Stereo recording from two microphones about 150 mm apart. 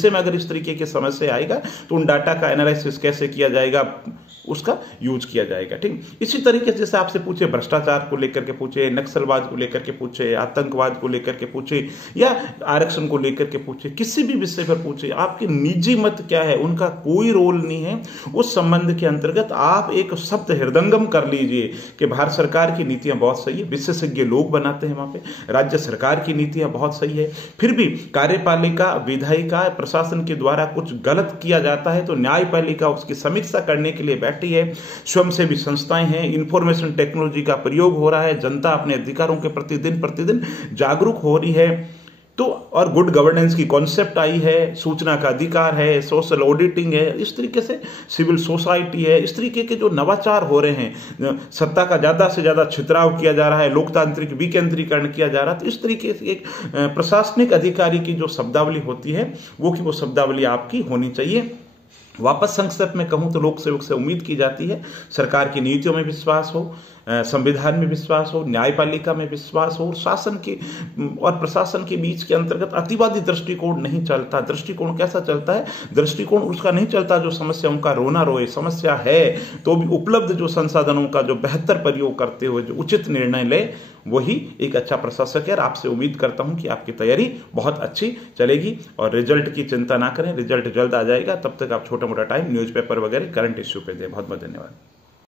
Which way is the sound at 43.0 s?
20° right (ahead or behind).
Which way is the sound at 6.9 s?
20° right (ahead or behind).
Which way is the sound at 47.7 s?
20° right (ahead or behind).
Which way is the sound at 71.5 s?
25° right (ahead or behind).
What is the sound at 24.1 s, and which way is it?
A man's voice, 20° right (ahead or behind).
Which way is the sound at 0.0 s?
25° right (ahead or behind).